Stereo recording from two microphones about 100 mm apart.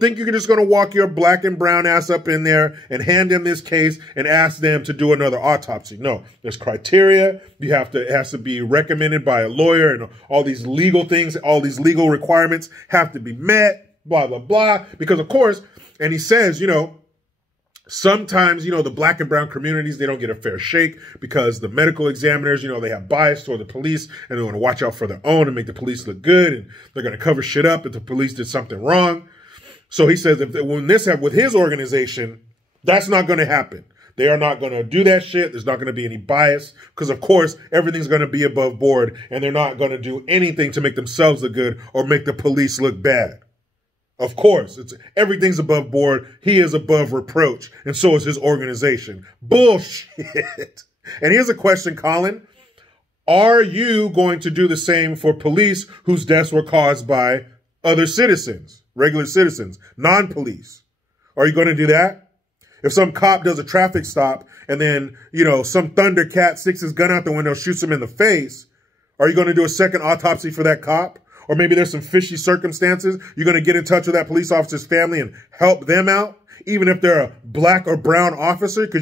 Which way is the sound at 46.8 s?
40° right (ahead or behind).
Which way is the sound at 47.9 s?
55° right (ahead or behind).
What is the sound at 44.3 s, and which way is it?
Speech, 60° right (ahead or behind).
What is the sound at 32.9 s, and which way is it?
Speech, 55° right (ahead or behind).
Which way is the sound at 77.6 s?
40° right (ahead or behind).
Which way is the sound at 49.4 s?
55° right (ahead or behind).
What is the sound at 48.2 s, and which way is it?
Speech, 35° right (ahead or behind).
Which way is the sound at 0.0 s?
45° right (ahead or behind).